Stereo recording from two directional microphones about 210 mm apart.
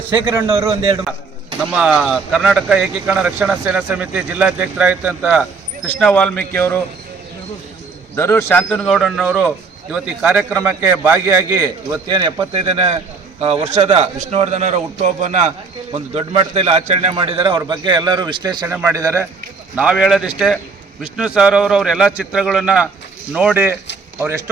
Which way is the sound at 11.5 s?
20° right (ahead or behind).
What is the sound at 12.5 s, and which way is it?
A man's voice, 30° right (ahead or behind).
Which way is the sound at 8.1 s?
10° left (ahead or behind).